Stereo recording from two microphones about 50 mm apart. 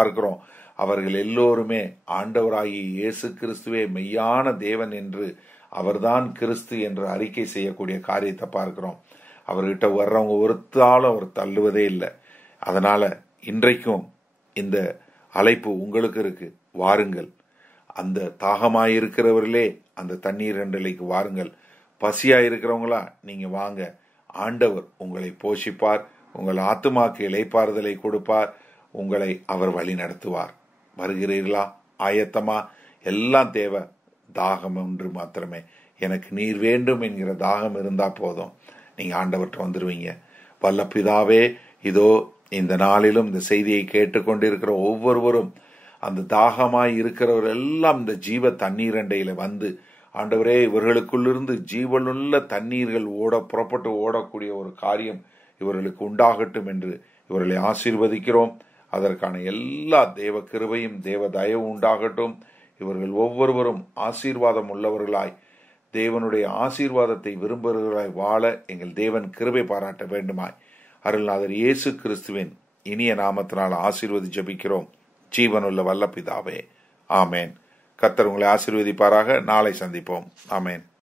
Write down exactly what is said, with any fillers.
பார்க்கிறோம். அவர்கள் எல்லோருமே ஆண்டவராகிய இயேசு கிறிஸ்துவே மெய்யான தேவன் என்று, அவர்தான் கிறிஸ்து என்று அறிக்கை செய்யக்கூடிய காரியத்தை பார்க்கிறோம். அவர்கிட்ட வர்றவங்க ஒருத்தாலும் அவர் தள்ளுவதே இல்லை. அதனால இன்றைக்கும் இந்த அழைப்பு உங்களுக்கு இருக்கு. வாருங்கள், அந்த தாகமாயிருக்கிறவர்களே அந்த தண்ணீர் அண்டலைக்கு வாருங்கள். பசியாயிருக்கிறவங்களா நீங்க வாங்க. ஆண்டவர் உங்களை போஷிப்பார், உங்கள் ஆத்துமாக்கு இளைப்பாறுதலை கொடுப்பார், உங்களை அவர் வழி நடத்துவார். வருகிறீர்களா? ஆயத்தமா? எல்லாம் தேவை தாகம் ஒன்று மாத்திரமே. எனக்கு நீர் வேண்டும் என்கிற தாகம் இருந்தா போதும், நீங்க ஆண்டவர்கிட்ட வந்துருவீங்க. வல்ல பிதாவே, இதோ இந்த நாளிலும் இந்த செய்தியை கேட்டுக்கொண்டிருக்கிற ஒவ்வொருவரும் அந்த தாகமாய் இருக்கிறவர் எல்லாம் இந்த ஜீவ தண்ணீர் அண்டையில வந்து, ஆண்டவரே இவர்களுக்குள்ளிருந்து ஜீவனுள்ள தண்ணீர்கள் ஓட புறப்பட்டு ஓடக்கூடிய ஒரு காரியம் இவர்களுக்கு உண்டாகட்டும் என்று இவர்களை ஆசீர்வதிக்கிறோம். அதற்கான எல்லா தேவ கிருபையும் தேவ தயவு உண்டாகட்டும். இவர்கள் ஒவ்வொருவரும் ஆசீர்வாதம் உள்ளவர்களாய், தேவனுடைய ஆசீர்வாதத்தை விரும்புகிறவர்களாய் வாழ எங்கள் தேவன் கிருபை பாராட்ட வேண்டுமாய் அருள்நாதர் இயேசு கிறிஸ்துவின் இனிய நாமத்தினால் ஆசீர்வதி ஜெபிக்கிறோம் ஜீவனுள்ள வல்ல பிதாவே. ஆமேன். கர்த்தர் உங்களை ஆசீர்வதிப்பாராக. நாளை சந்திப்போம். ஆமேன்.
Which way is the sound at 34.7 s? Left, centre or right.
Left.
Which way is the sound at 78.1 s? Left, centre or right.
Left.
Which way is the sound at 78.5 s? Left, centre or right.
Left.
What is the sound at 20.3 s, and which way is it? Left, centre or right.
Speech, left.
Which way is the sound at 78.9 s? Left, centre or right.
Left.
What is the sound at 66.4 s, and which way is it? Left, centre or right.
Speech, left.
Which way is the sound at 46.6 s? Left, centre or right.
Left.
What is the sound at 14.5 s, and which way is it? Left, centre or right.
A man's voice, left.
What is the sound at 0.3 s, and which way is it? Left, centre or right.
Speech, left.